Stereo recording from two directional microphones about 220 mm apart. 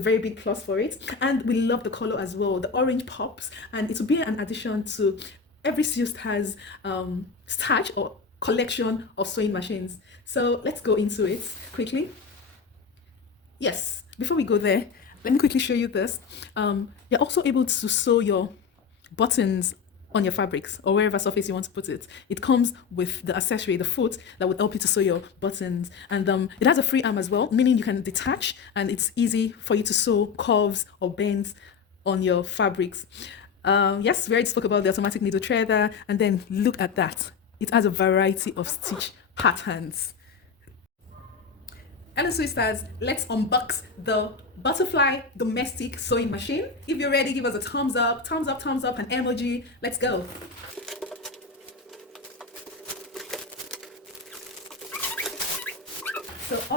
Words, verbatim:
very big plus for it. And we love the color as well. The orange pops, and it will be an addition to every Sewst has um, stash or collection of sewing machines. So let's go into it quickly. Yes, before we go there, let me quickly show you this. Um, you're also able to sew your buttons on your fabrics or wherever surface you want to put it. It comes with the accessory, the foot, that would help you to sew your buttons. And um, it has a free arm as well, meaning you can detach and it's easy for you to sew curves or bends on your fabrics. Um, yes, we already spoke about the automatic needle threader, and then look at that. It has a variety of stitch patterns. Hello Sewsters, let's unbox the Butterfly Domestic Sewing Machine. If you're ready, give us a thumbs up, thumbs up, thumbs up, an emoji. Let's go. So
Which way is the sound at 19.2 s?
55° left (ahead or behind).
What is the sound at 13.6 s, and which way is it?
Speech, 55° left (ahead or behind).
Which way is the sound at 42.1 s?
50° left (ahead or behind).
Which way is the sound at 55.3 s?
5° left (ahead or behind).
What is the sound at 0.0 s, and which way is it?
Speech, 55° left (ahead or behind).